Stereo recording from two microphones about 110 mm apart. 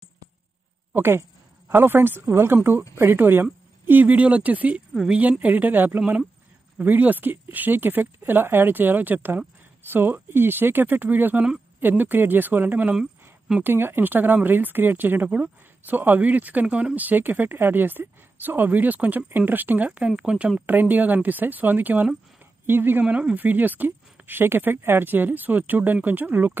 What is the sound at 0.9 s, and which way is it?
Speech, 20° right (ahead or behind).